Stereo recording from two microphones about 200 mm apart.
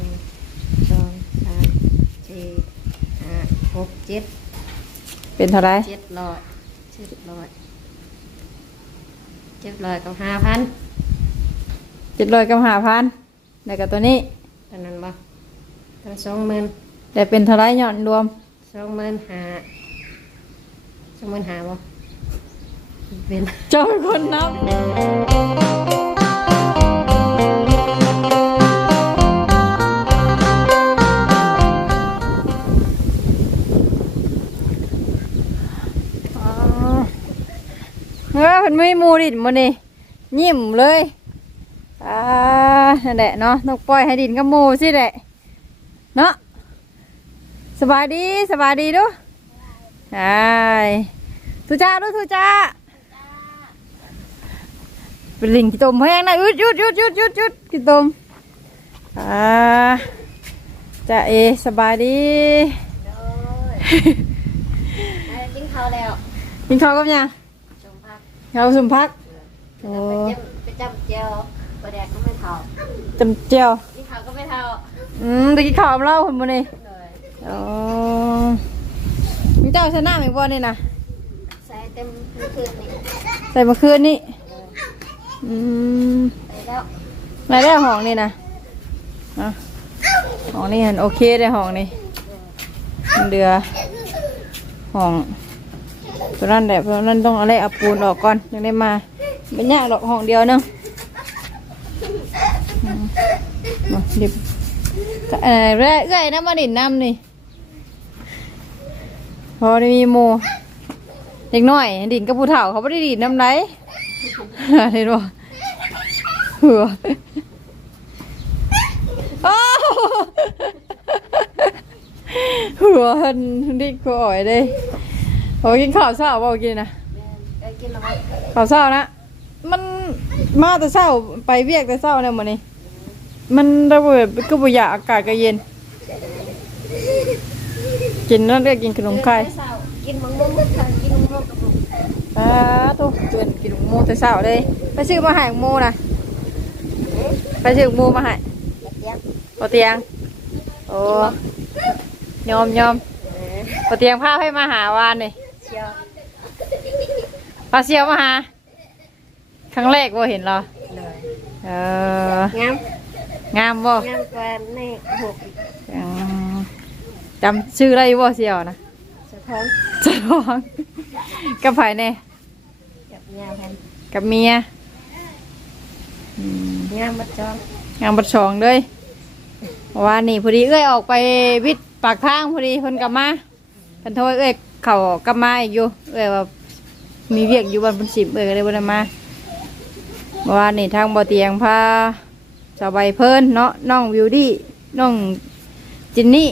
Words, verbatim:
สองสามสี่ห้าหกเจ็ดเป็นเท่าไรเจ็ดร้อยเจ็ดร้อยเจ็ดร้อยกับห้าพันเจ็ดร้อยกับห้าพันแล้วก็ตัวนี้ตัวนั้นบ่ตัวสองหมื่นแต่เป็นเท่าไรยอดรวมสองหมื่นห้าสองหมื่นห้าบ่เป็นเจ้าเป็นคนนับเฮ้ยมันไม่มูดินมันนี่ยิ้มเลยอ่านั่นแหละเนาะต้องปล่อยให้ดินกับมูสิแหละเนาะสบายดีสบายดีดูใช่ทุจ้าดูทุจ้าเป็นลิงที่ตมแห้งนะยุดยุดยุดยุดยุดยุดที่ตมอ่าจ้าเอสบายดีกินข้าวแล้วกินข้าวกับยังข้าวสมพักโอ้ไปจับเจียวปลาแดกก็ไม่เท่าจำเจียวกินข้าวก็ไม่เท่าอืมแต่กินข้าวเล่าคนบนนี้โอ้มีเจ้าชนะไหมบอลนี่นะใส่เต็มเมื่อคืนนี่ใส่เมื่อคืนนี่อืมใส่แล้วใส่แล้วห้องนี่นะอ่ะห้องนี่เห็นโอเคได้ห้องนี่เดือห้องเพราะนั้นแหละเพราะนั้นต้องเอาอะไรเอาปูนออกก่อนยังได้มาไม่ยากหรอกห้องเดียวนึงมาดิบอะไรเรื่อยๆน้ำมาดินน้ำนี่พอได้มีโมเด็กน้อยดินกับผู้เฒ่าเขาไม่ได้ดินน้ำไหลอะไรหรอหัวหัวหันดิบก็อ่อยเลยโอ้กินข้าวเช้าเปล่ากินนะข้าวเช้านะมันมาแต่เช้าไปเวียกแต่เช้าเนี่ยมันนี่มันระเบิดก็บุยาอากาศก็เย็นกินนั่นเรียกกินขนมไข่กินมังม่วงกินมังม่วงกับลูกอ่าทุกเดือนกินมังม่วงแต่เช้าเลยไปซื้อมาให้มังม่วงนะไปซื้อมังม่วงมาให้ปะเตียงโอ้ยอมยอมปะเตียงพาให้มาหาวานนี่ปลาเชียวมาหาครั้งแรกว่าเห็นเหรอเอองามงามบ่งามกว่าในหกจำชื่ออะไรบ่เชียวนะสะท้องสะท้องกับไผ่เนี่ยกับเมียกับเมียงามบัดชองงามบัดชองเลยว่านี่พอดีเอ้ยออกไปวิทย์ปากทางพอดีเพิ่นกลับมาเพิ่นโทษเอ้ยเขากลับมาอีกอยู่เอ้ยว่ามีเวียกอยู่บ้านเพิ่นสิบเอ้ยก็เลยบ่ได้มาว่านี่ทางบ่อเตียงพาสบายเพิ่นเนาะน้องวิวดี้น้องจินนี่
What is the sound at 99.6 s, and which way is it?
Speech, 35° left (ahead or behind).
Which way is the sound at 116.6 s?
10° left (ahead or behind).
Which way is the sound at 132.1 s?
10° left (ahead or behind).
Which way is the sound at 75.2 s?
10° right (ahead or behind).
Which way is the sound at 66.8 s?
15° left (ahead or behind).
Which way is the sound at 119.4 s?
15° left (ahead or behind).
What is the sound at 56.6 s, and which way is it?
Speech, 15° left (ahead or behind).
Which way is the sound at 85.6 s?
20° left (ahead or behind).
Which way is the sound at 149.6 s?
10° right (ahead or behind).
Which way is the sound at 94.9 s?
10° left (ahead or behind).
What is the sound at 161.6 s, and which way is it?
Speech, 5° right (ahead or behind).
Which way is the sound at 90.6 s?
5° right (ahead or behind).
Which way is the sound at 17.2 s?
10° left (ahead or behind).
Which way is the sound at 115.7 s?
30° left (ahead or behind).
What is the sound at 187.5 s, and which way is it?
Speech, 5° left (ahead or behind).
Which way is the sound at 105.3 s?
15° left (ahead or behind).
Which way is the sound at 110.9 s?
10° left (ahead or behind).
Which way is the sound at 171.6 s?
Centre (ahead or behind).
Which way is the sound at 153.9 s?
5° right (ahead or behind).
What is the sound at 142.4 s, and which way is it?
A woman's voice, 20° left (ahead or behind).